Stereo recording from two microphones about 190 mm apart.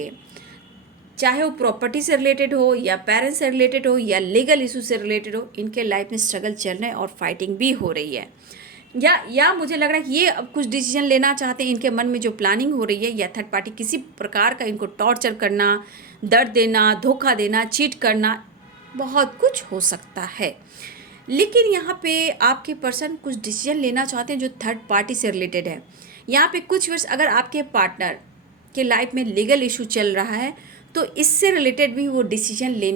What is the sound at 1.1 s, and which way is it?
A woman's voice, 55° right (ahead or behind).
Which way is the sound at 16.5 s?
50° right (ahead or behind).